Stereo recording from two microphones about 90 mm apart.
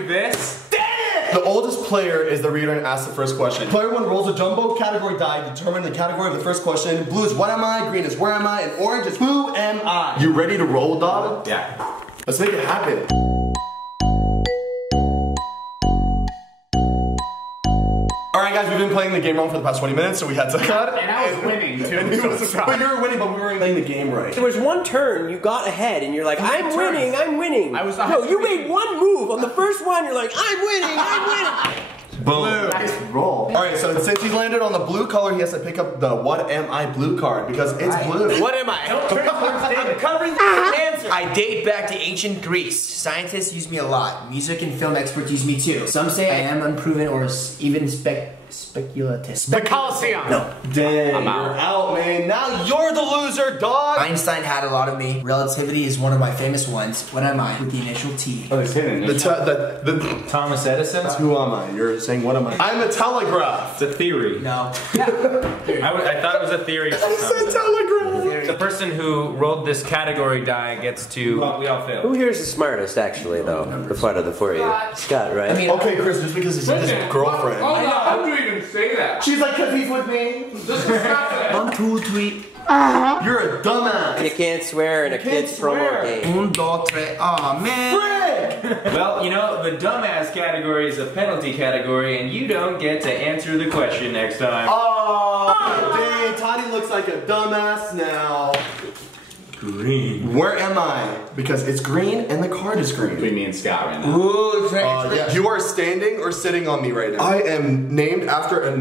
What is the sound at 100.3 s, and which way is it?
A man's voice, 20° right (ahead or behind).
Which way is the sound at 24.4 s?
15° left (ahead or behind).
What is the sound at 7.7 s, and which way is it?
Speech, 30° right (ahead or behind).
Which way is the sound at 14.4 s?
Centre (ahead or behind).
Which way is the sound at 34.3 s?
20° right (ahead or behind).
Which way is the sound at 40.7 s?
10° right (ahead or behind).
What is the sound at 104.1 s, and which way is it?
Speech, 20° left (ahead or behind).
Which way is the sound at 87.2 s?
5° right (ahead or behind).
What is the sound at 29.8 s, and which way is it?
Speech, 5° right (ahead or behind).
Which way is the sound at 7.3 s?
45° right (ahead or behind).